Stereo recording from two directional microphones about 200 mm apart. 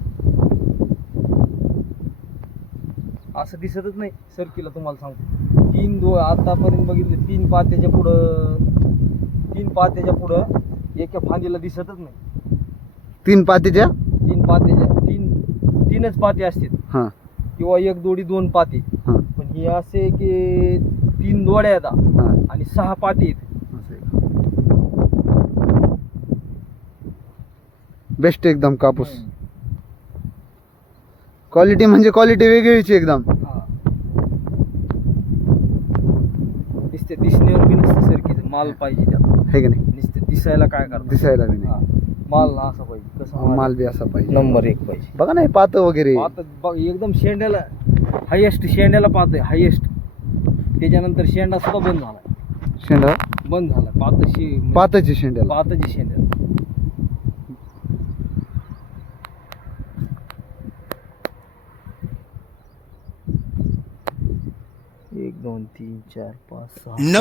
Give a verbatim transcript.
असं दिसतच नाही सरकीला, तुम्हाला सांगतो. तीन दो आतापर्यंत बघितले तीन पात्याच्या पुढं तीन पात्याच्या पुढं एका फांदीला दिसतच नाही. तीन पात्याच्या तीन पात्याच्या तीन तीनच पाते असतात हां, किंवा एक दोडी दोन पाते. पण हे असे की तीन दोड्या येतात आणि सहा पाते आहेत. बेस्ट एकदम कापूस. क्वालिटी म्हणजे क्वालिटी वेगळीची एकदम. नुसते दिसण्यावर बी नसतं सरकीचं, माल पाहिजे त्याला, हे की नाही. नुसते दिसायला काय करतात, दिसायला बी नाही, माल असा पाहिजे. कसं माल बी असा पाहिजे, नंबर एक पाहिजे. बघा नाही पात वगैरे पात एकदम शेंड्याला हायेस्ट, शेंड्याला पात आहे हायेस्ट. त्याच्यानंतर शेंडा सुद्धा बंद झाला, शेंडा बंद झाला. पातशी पाताची शेंड्याला पाताची शेंड्याला एक दोन तीन चार पाच सहा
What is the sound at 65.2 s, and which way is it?
Speech, 35° left (ahead or behind).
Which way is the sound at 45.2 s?
5° right (ahead or behind).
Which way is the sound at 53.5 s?
40° left (ahead or behind).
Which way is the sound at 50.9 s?
40° left (ahead or behind).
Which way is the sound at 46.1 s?
20° left (ahead or behind).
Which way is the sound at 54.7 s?
Centre (ahead or behind).